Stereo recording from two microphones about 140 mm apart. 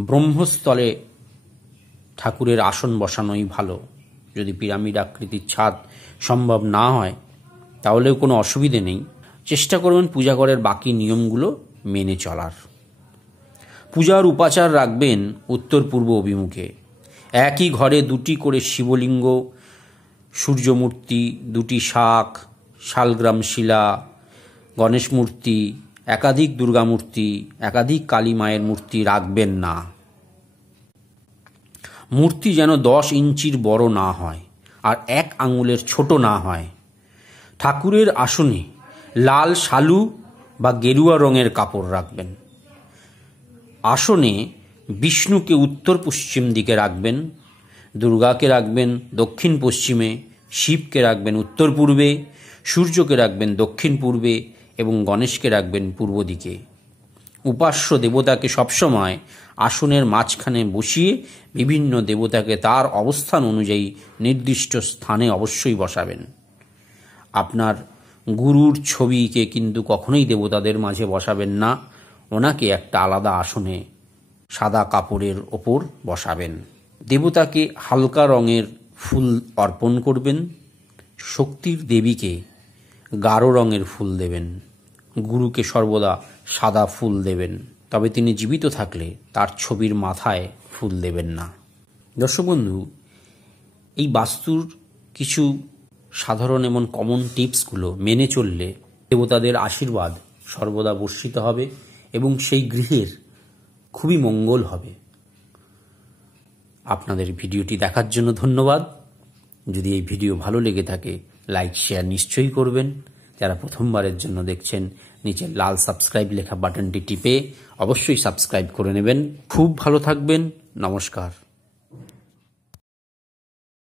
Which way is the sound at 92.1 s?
20° left (ahead or behind).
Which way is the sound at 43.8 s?
5° left (ahead or behind).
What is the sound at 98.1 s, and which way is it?
A man's voice, 15° right (ahead or behind).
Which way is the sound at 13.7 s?
Centre (ahead or behind).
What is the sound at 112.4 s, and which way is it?
Speech, 15° right (ahead or behind).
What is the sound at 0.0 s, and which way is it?
A man's voice, centre (ahead or behind).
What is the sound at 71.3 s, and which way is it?
A man's voice, centre (ahead or behind).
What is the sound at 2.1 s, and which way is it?
A man's voice, centre (ahead or behind).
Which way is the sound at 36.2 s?
Centre (ahead or behind).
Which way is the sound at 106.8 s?
10° right (ahead or behind).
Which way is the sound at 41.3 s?
Centre (ahead or behind).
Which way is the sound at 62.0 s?
Centre (ahead or behind).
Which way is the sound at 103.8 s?
25° right (ahead or behind).